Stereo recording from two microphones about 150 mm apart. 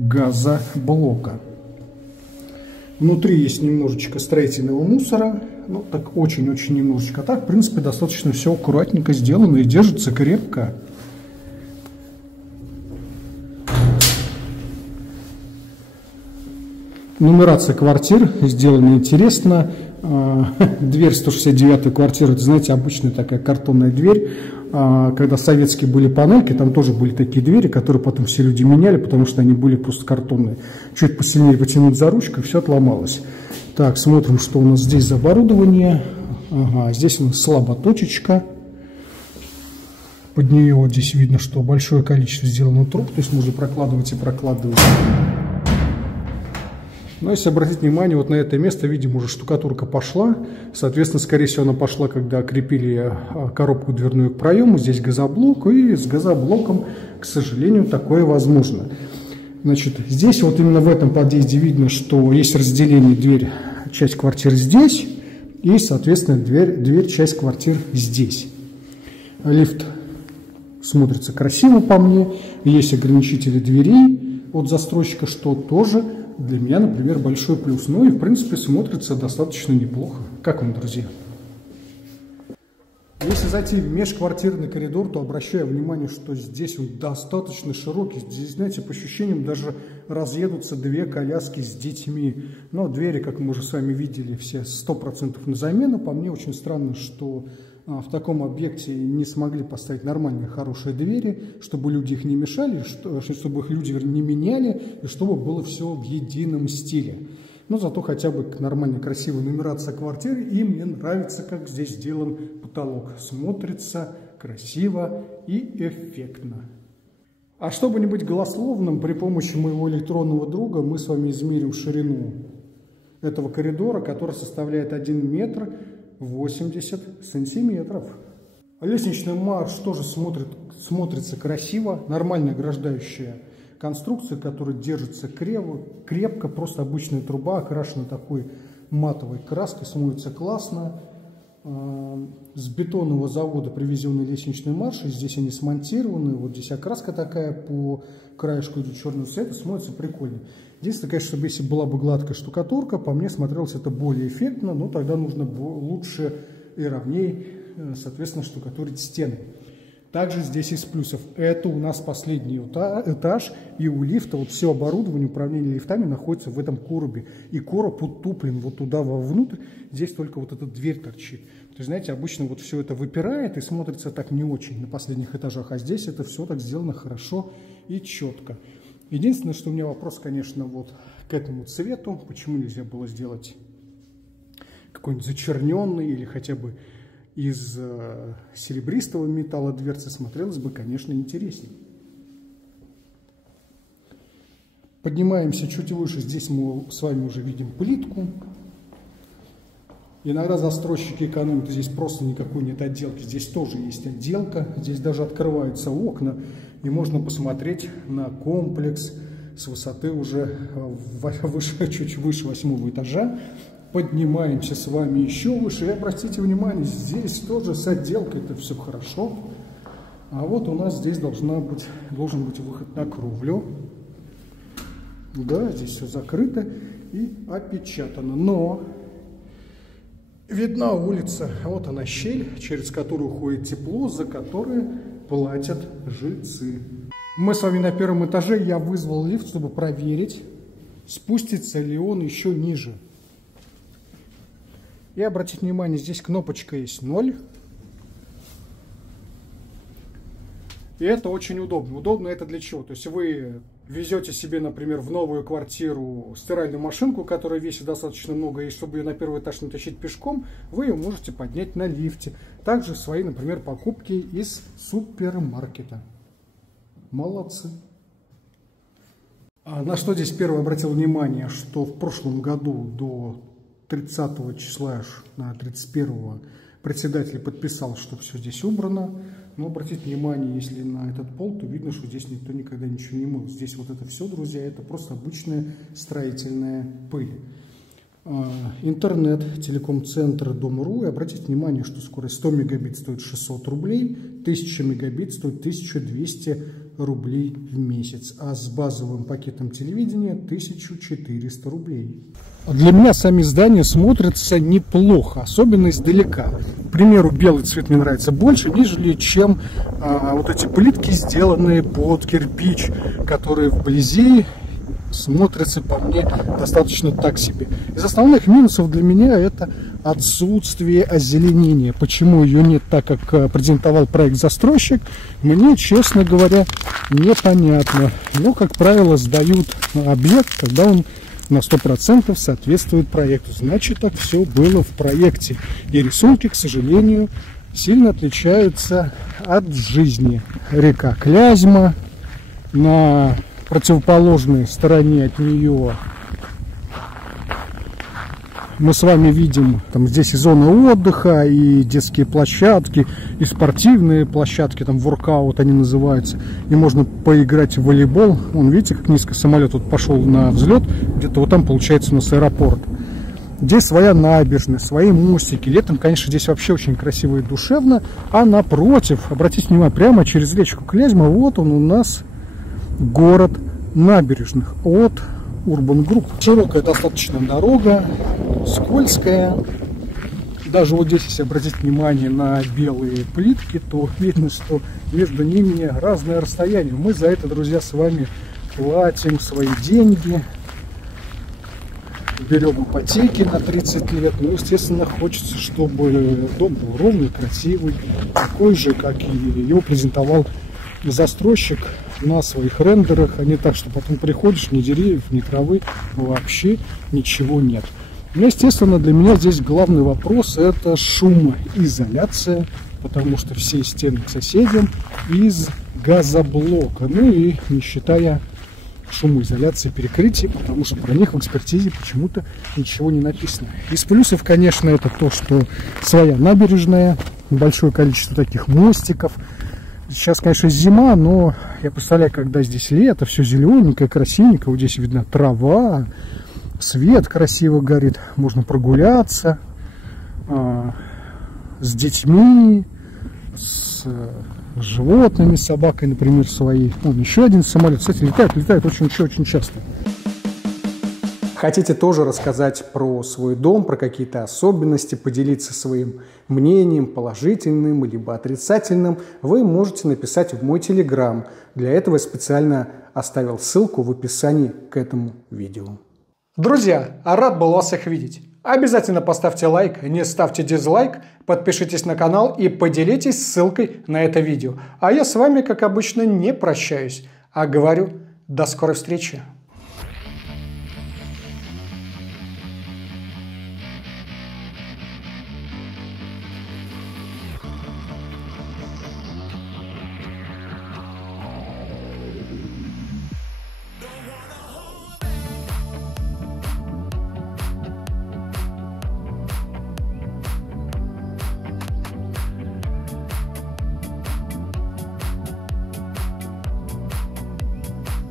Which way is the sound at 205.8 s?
20° left (ahead or behind).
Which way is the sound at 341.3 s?
40° left (ahead or behind).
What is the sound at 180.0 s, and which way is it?
A man's voice, 20° left (ahead or behind).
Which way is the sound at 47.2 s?
35° left (ahead or behind).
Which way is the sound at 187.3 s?
15° left (ahead or behind).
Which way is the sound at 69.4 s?
35° left (ahead or behind).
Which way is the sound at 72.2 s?
40° left (ahead or behind).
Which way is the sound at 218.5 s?
40° left (ahead or behind).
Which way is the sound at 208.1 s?
15° left (ahead or behind).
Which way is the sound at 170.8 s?
Centre (ahead or behind).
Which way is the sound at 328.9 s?
40° left (ahead or behind).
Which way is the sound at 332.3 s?
55° left (ahead or behind).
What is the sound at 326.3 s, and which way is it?
Speech, 35° left (ahead or behind).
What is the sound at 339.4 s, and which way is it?
Speech, 15° left (ahead or behind).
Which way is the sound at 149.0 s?
15° left (ahead or behind).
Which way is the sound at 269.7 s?
10° left (ahead or behind).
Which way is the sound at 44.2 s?
20° left (ahead or behind).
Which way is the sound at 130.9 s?
30° left (ahead or behind).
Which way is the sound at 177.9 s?
50° left (ahead or behind).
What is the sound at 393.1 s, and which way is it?
Speech, 35° left (ahead or behind).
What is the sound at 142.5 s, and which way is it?
A man's voice, 35° left (ahead or behind).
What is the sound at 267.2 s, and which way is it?
A man's voice, 25° left (ahead or behind).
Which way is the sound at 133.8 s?
10° left (ahead or behind).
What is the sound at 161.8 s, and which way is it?
A man's voice, 40° left (ahead or behind).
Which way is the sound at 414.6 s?
15° left (ahead or behind).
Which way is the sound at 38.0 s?
55° left (ahead or behind).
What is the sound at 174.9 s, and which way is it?
Speech, 30° left (ahead or behind).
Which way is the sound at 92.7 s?
20° left (ahead or behind).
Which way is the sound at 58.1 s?
20° left (ahead or behind).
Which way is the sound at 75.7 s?
20° left (ahead or behind).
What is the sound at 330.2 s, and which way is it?
Speech, 20° left (ahead or behind).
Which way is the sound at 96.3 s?
45° left (ahead or behind).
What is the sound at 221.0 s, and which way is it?
A man's voice, 30° left (ahead or behind).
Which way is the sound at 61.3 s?
70° left (ahead or behind).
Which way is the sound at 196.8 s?
35° left (ahead or behind).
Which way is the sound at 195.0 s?
40° left (ahead or behind).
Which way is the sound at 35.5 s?
45° left (ahead or behind).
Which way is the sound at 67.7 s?
55° left (ahead or behind).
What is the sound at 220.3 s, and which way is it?
A man's voice, 40° left (ahead or behind).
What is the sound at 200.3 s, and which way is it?
A man's voice, 35° left (ahead or behind).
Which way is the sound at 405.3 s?
65° left (ahead or behind).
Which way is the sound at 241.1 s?
65° left (ahead or behind).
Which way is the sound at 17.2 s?
30° left (ahead or behind).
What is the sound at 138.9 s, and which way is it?
A man's voice, 25° left (ahead or behind).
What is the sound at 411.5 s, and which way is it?
Speech, 50° left (ahead or behind).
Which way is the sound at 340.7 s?
20° left (ahead or behind).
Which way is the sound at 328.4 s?
50° left (ahead or behind).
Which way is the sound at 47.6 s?
15° left (ahead or behind).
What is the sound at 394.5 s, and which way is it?
Speech, 50° left (ahead or behind).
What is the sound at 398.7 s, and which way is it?
Speech, 50° left (ahead or behind).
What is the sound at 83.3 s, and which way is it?
A man's voice, 25° left (ahead or behind).